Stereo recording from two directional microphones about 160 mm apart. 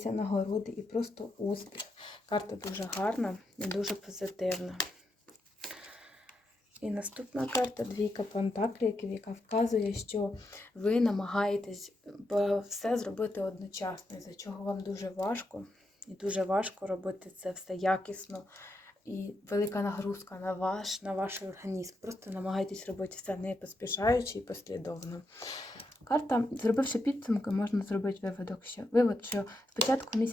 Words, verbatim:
нагороди і просто успіх. Карта дуже гарна і дуже позитивна. І наступна карта – двійка пентаклів, яка вказує, що ви намагаєтесь все зробити одночасно, за чого вам дуже важко. І дуже важко робити це все якісно. І велика нагрузка на ваш, на ваш організм. Просто намагайтесь робити все не поспішаючи і послідовно. Карта, зробивши підсумки, можна зробити виводок, що, вивод, що спочатку місяця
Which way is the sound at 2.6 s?
15° left (ahead or behind).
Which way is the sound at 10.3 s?
15° left (ahead or behind).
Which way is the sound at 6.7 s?
10° right (ahead or behind).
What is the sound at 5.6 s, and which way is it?
Typewriter, 5° right (ahead or behind).